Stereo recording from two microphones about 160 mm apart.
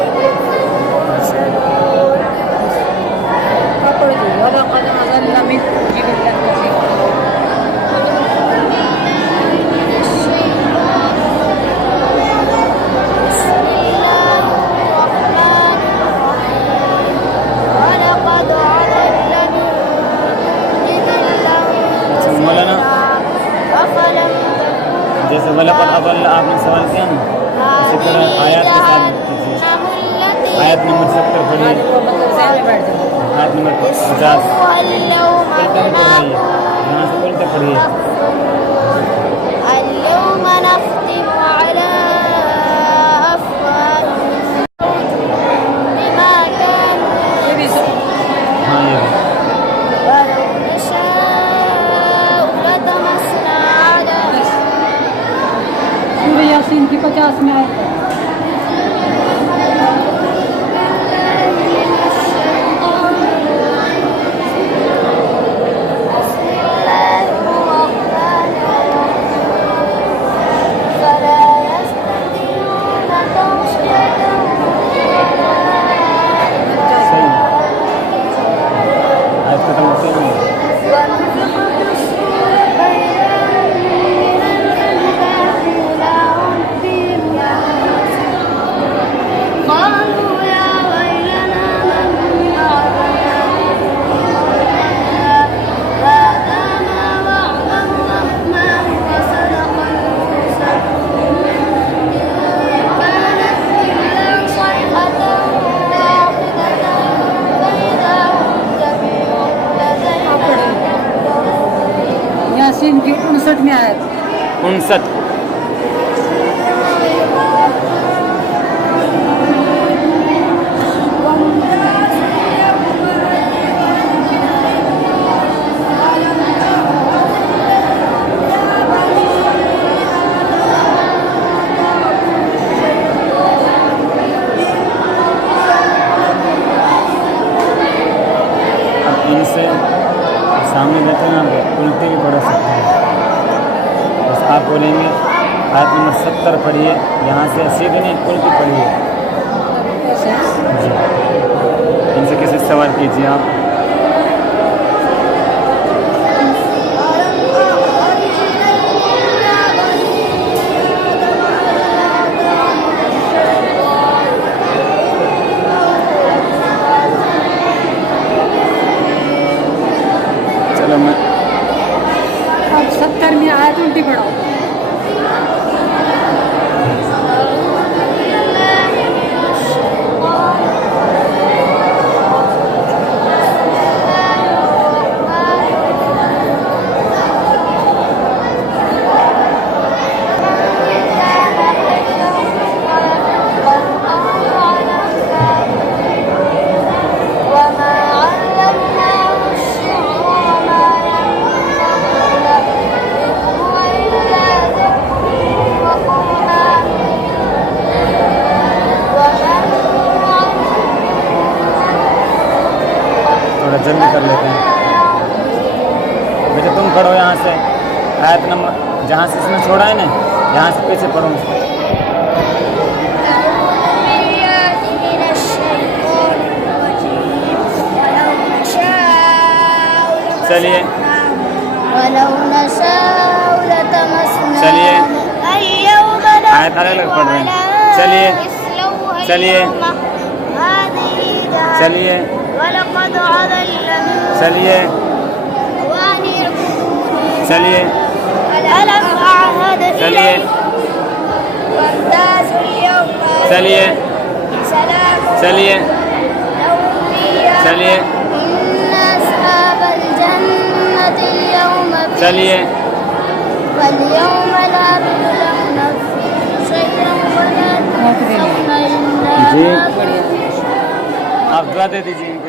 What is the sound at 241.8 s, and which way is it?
Speech, 20° right (ahead or behind).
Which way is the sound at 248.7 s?
5° left (ahead or behind).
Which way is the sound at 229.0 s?
35° right (ahead or behind).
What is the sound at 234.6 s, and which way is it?
Speech, centre (ahead or behind).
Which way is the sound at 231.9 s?
15° right (ahead or behind).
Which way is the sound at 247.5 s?
15° left (ahead or behind).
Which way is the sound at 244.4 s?
20° right (ahead or behind).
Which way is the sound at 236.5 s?
15° right (ahead or behind).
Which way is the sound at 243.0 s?
15° left (ahead or behind).